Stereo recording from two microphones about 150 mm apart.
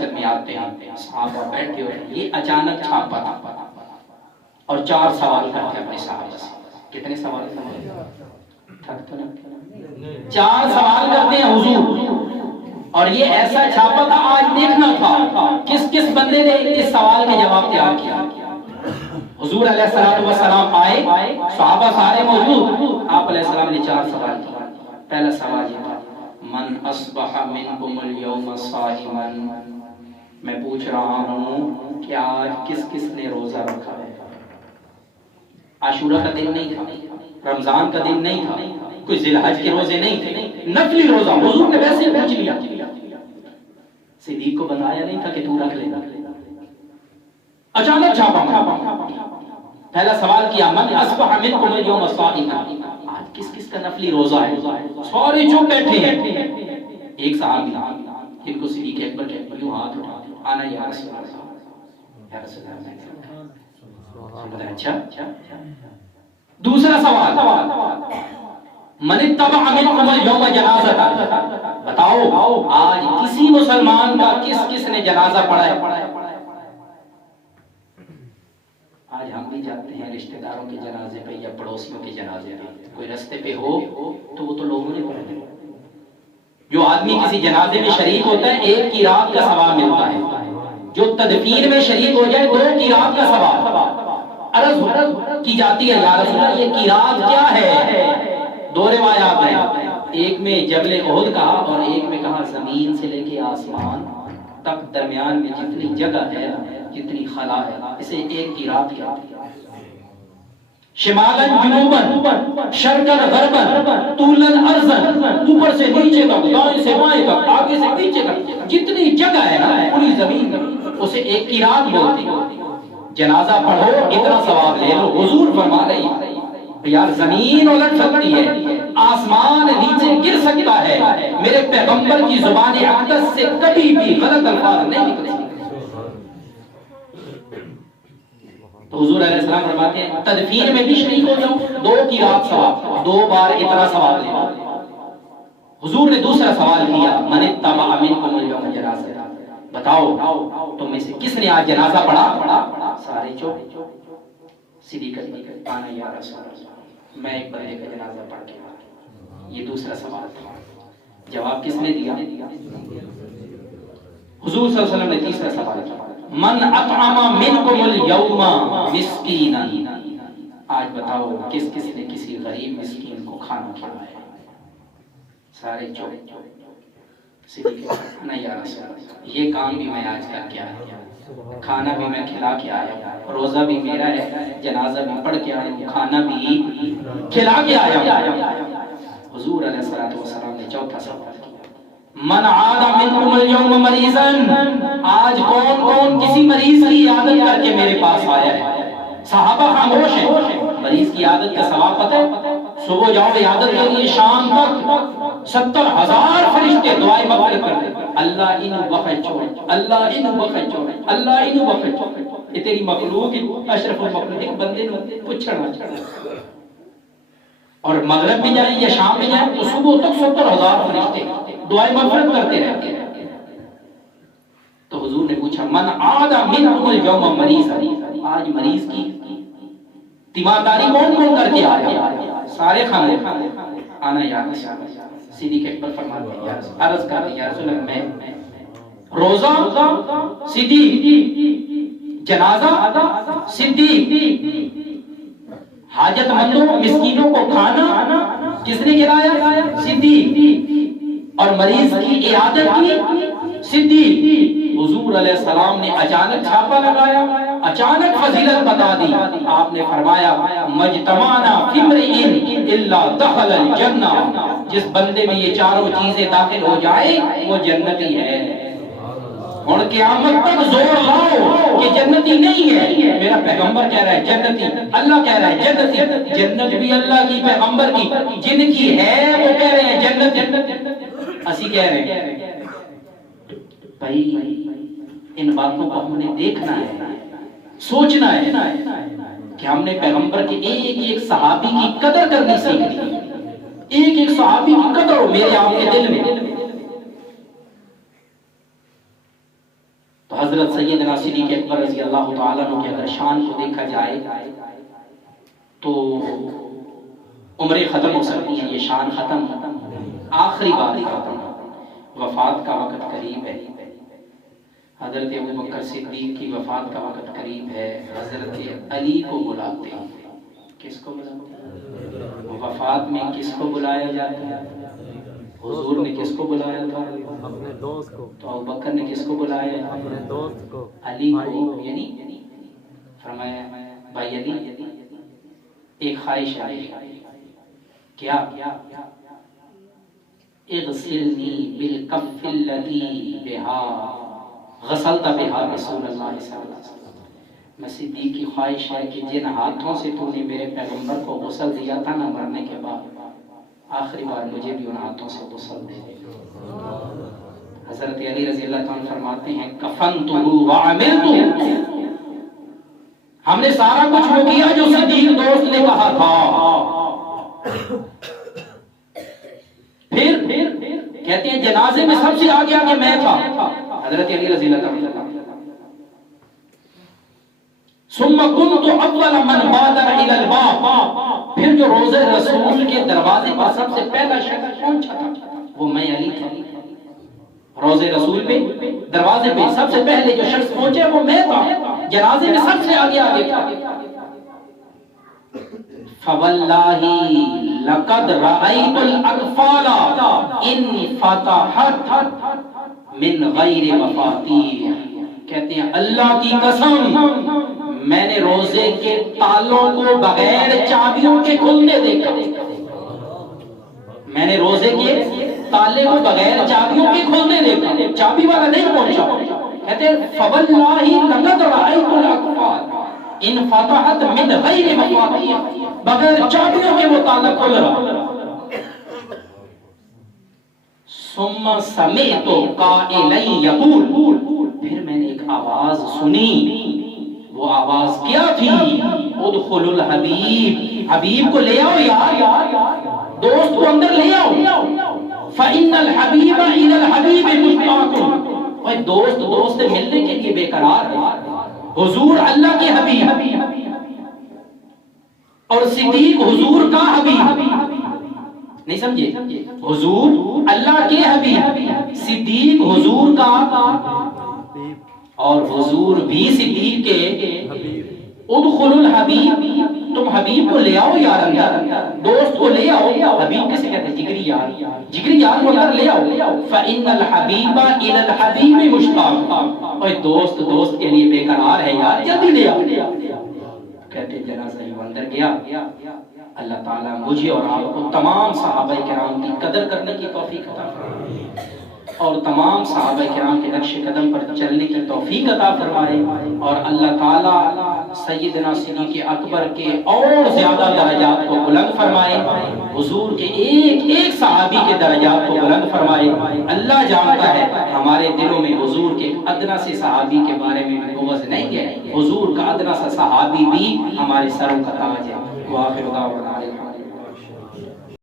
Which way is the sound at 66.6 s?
30° right (ahead or behind).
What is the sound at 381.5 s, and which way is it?
A man's voice, 30° right (ahead or behind).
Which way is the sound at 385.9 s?
30° right (ahead or behind).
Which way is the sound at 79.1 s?
30° right (ahead or behind).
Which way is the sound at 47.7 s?
30° right (ahead or behind).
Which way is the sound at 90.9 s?
30° right (ahead or behind).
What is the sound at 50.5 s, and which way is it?
A man's voice, 30° right (ahead or behind).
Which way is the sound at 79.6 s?
30° right (ahead or behind).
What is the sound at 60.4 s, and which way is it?
A man's voice, 25° right (ahead or behind).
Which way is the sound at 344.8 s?
30° right (ahead or behind).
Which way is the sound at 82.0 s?
30° right (ahead or behind).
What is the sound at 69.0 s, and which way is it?
A man's voice, 30° right (ahead or behind).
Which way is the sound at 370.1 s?
25° right (ahead or behind).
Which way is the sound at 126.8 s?
30° right (ahead or behind).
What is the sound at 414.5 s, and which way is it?
A woman's voice, 25° right (ahead or behind).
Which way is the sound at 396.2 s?
30° right (ahead or behind).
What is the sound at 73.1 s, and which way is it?
Speech, 30° right (ahead or behind).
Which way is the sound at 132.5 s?
30° right (ahead or behind).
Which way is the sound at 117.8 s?
30° right (ahead or behind).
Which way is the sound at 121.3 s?
30° right (ahead or behind).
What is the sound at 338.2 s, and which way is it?
A man's voice, 30° right (ahead or behind).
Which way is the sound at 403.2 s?
30° right (ahead or behind).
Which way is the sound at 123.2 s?
30° right (ahead or behind).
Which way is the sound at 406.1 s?
25° right (ahead or behind).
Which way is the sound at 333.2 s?
30° right (ahead or behind).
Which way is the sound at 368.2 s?
Centre (ahead or behind).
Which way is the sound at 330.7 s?
20° left (ahead or behind).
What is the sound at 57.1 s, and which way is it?
A man's voice, 25° right (ahead or behind).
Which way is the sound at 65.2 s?
30° right (ahead or behind).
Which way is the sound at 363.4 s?
30° right (ahead or behind).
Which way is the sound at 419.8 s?
30° right (ahead or behind).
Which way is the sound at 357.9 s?
30° right (ahead or behind).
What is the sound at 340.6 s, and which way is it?
A man's voice, 30° right (ahead or behind).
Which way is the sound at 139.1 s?
30° right (ahead or behind).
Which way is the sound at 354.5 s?
30° right (ahead or behind).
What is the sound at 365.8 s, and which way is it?
Speech, 30° right (ahead or behind).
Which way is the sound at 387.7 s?
30° right (ahead or behind).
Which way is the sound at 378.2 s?
30° right (ahead or behind).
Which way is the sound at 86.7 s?
30° right (ahead or behind).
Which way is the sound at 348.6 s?
30° right (ahead or behind).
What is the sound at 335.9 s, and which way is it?
A man's voice, 30° right (ahead or behind).